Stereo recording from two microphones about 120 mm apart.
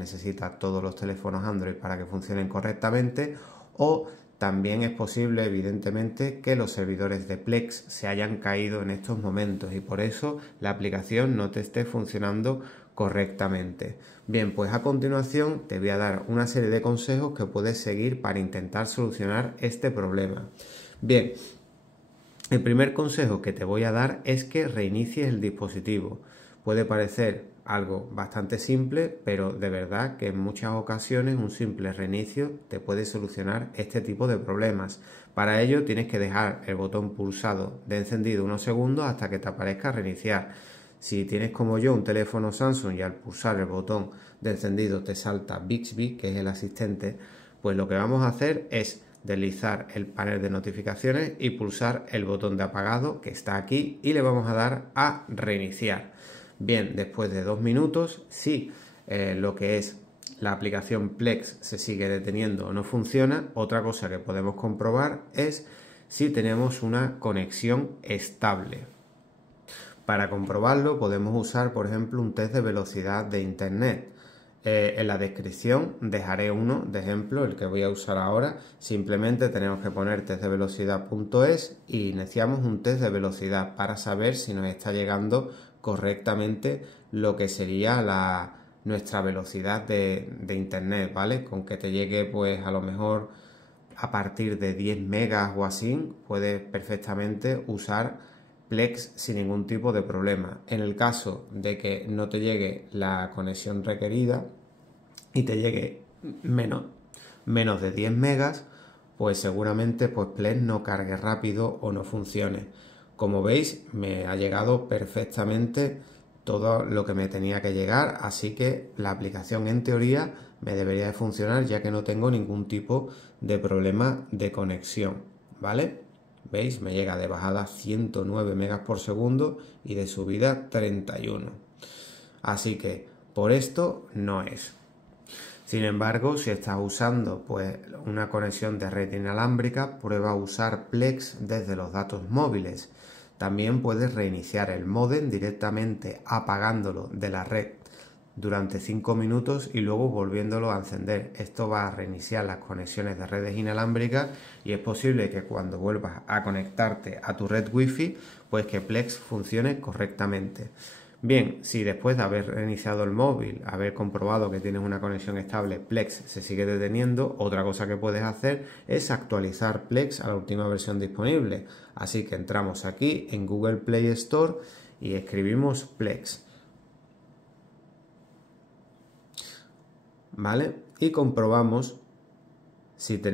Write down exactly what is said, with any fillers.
necesita todos los teléfonos Android para que funcionen correctamente, o también es posible, evidentemente, que los servidores de Plex se hayan caído en estos momentos y por eso la aplicación no te esté funcionando correctamente. Bien, pues a continuación te voy a dar una serie de consejos que puedes seguir para intentar solucionar este problema. Bien, el primer consejo que te voy a dar es que reinicies el dispositivo. Puede parecer algo bastante simple, pero de verdad que en muchas ocasiones un simple reinicio te puede solucionar este tipo de problemas. Para ello tienes que dejar el botón pulsado de encendido unos segundos hasta que te aparezca reiniciar. Si tienes como yo un teléfono Samsung y al pulsar el botón de encendido te salta Bixby, que es el asistente, pues lo que vamos a hacer es deslizar el panel de notificaciones y pulsar el botón de apagado que está aquí y le vamos a dar a reiniciar. Bien, después de dos minutos, si eh, lo que es la aplicación Plex se sigue deteniendo o no funciona, otra cosa que podemos comprobar es si tenemos una conexión estable. Para comprobarlo podemos usar, por ejemplo, un test de velocidad de internet. Eh, en la descripción dejaré uno de ejemplo, el que voy a usar ahora. Simplemente tenemos que poner test de velocidad punto es y iniciamos un test de velocidad para saber si nos está llegando correctamente lo que sería la, nuestra velocidad de, de internet, ¿vale? Con que te llegue pues a lo mejor a partir de diez megas o así, puedes perfectamente usar Plex sin ningún tipo de problema. En el caso de que no te llegue la conexión requerida y te llegue menos, menos de diez megas, pues seguramente pues Plex no cargue rápido o no funcione. Como veis, me ha llegado perfectamente todo lo que me tenía que llegar, así que la aplicación en teoría me debería de funcionar ya que no tengo ningún tipo de problema de conexión, ¿vale? ¿Veis? Me llega de bajada ciento nueve megas por segundo y de subida treinta y uno. Así que por esto no es. Sin embargo, si estás usando pues una conexión de red inalámbrica, prueba a usar Plex desde los datos móviles. También puedes reiniciar el módem directamente apagándolo de la red durante cinco minutos y luego volviéndolo a encender. Esto va a reiniciar las conexiones de redes inalámbricas y es posible que cuando vuelvas a conectarte a tu red Wi-Fi, pues que Plex funcione correctamente. Bien, si después de haber reiniciado el móvil, haber comprobado que tienes una conexión estable, Plex se sigue deteniendo, otra cosa que puedes hacer es actualizar Plex a la última versión disponible. Así que entramos aquí en Google Play Store y escribimos Plex. ¿Vale? Y comprobamos si tenemos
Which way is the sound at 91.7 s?
40° left (ahead or behind).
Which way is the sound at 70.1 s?
25° left (ahead or behind).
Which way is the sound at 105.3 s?
25° left (ahead or behind).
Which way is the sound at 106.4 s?
15° left (ahead or behind).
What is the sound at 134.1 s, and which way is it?
Speech, 20° left (ahead or behind).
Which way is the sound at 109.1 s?
35° left (ahead or behind).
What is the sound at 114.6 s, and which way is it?
A man's voice, 50° left (ahead or behind).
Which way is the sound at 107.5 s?
35° left (ahead or behind).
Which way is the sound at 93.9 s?
25° left (ahead or behind).